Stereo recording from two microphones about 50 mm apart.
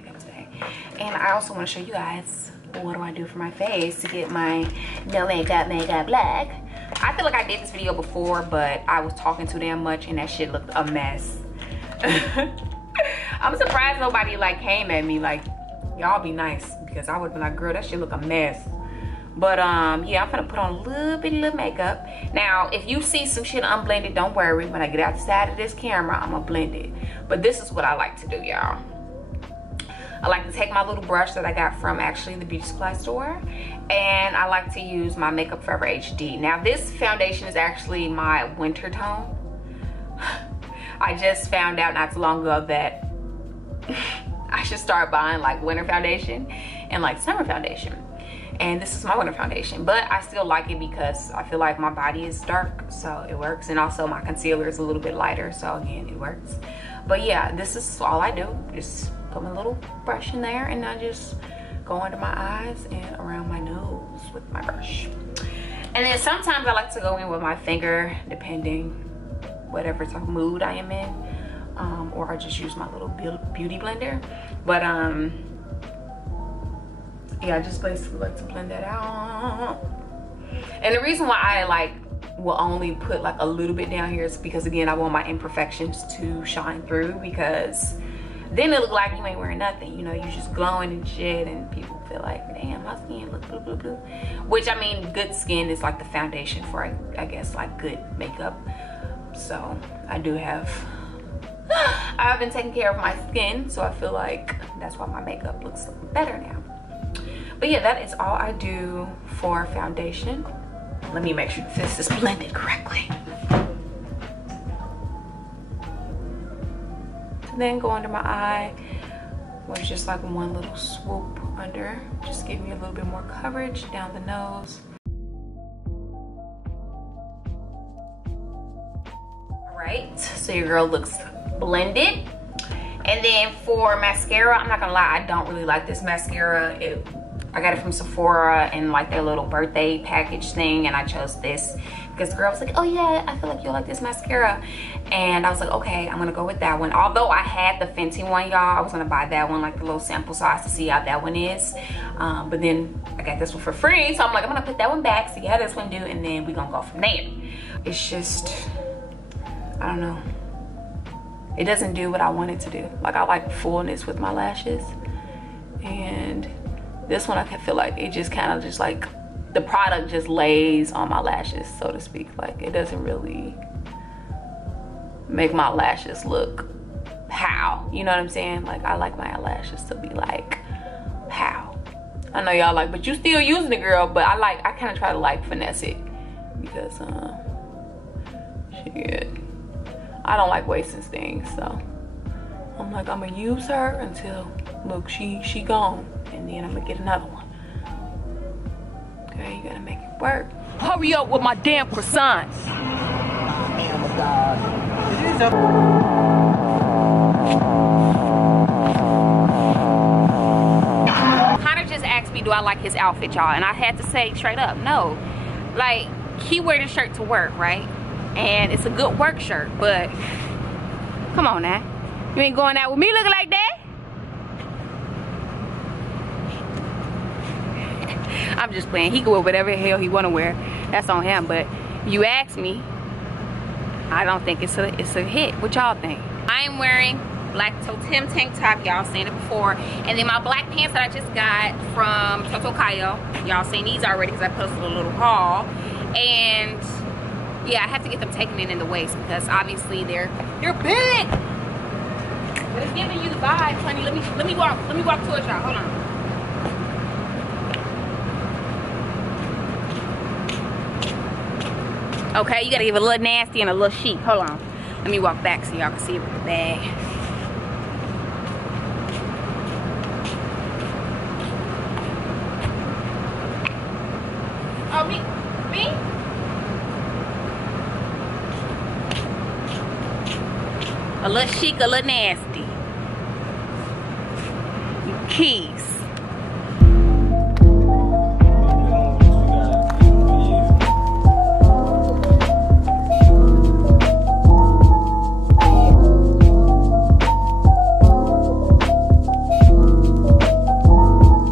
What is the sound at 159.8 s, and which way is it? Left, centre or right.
A woman's voice, centre.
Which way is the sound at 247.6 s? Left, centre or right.
Centre.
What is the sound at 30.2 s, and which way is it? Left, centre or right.
A woman's voice, centre.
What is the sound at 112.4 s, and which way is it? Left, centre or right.
Speech, centre.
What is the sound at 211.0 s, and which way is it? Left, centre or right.
Music, left.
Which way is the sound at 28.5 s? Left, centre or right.
Centre.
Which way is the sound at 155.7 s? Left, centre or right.
Centre.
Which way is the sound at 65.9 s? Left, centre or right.
Left.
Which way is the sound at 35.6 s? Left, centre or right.
Centre.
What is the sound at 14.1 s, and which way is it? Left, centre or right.
A woman's voice, centre.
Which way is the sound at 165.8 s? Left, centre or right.
Centre.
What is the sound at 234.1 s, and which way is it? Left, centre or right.
Speech, centre.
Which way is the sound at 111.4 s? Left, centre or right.
Left.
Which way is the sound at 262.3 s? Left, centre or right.
Centre.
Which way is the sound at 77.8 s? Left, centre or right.
Centre.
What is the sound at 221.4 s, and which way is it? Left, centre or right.
A woman's voice, right.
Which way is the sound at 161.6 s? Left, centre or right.
Centre.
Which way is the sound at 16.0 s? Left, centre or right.
Centre.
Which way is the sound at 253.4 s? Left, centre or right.
Centre.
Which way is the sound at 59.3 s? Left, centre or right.
Centre.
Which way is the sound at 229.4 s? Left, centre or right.
Right.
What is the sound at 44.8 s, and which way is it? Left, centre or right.
A woman's voice, centre.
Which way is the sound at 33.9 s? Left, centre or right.
Centre.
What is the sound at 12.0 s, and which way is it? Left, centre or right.
A woman's voice, centre.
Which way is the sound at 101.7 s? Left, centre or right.
Centre.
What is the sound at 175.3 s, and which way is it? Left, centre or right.
A woman's voice, centre.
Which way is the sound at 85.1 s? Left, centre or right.
Centre.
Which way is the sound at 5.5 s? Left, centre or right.
Centre.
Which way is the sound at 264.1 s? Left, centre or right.
Left.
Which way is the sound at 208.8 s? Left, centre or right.
Right.